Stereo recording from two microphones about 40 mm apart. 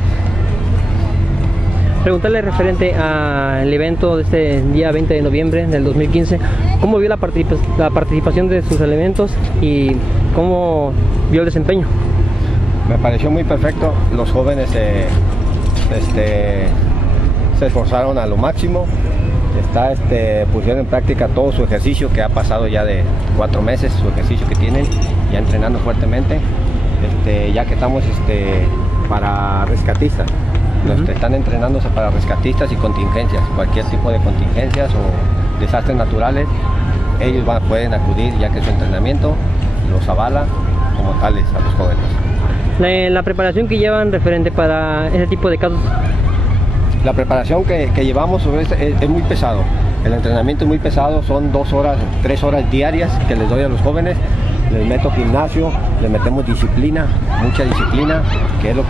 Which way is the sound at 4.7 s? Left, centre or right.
Right.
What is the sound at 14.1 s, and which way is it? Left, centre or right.
Speech, centre.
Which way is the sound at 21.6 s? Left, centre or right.
Right.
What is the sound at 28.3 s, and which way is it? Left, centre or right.
Speech, right.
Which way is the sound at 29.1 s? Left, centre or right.
Right.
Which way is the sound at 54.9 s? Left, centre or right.
Right.